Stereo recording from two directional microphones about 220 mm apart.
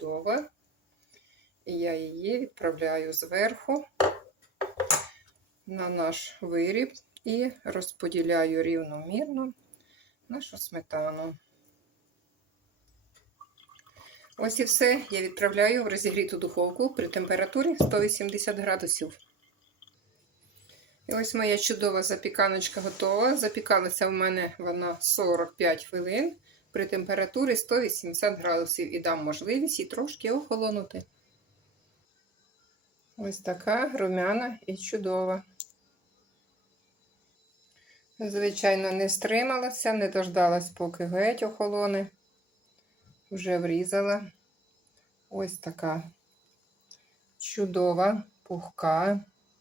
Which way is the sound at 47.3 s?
5° right (ahead or behind).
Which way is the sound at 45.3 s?
5° right (ahead or behind).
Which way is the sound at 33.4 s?
5° right (ahead or behind).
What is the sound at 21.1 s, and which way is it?
Speech, 50° right (ahead or behind).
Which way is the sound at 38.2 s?
5° right (ahead or behind).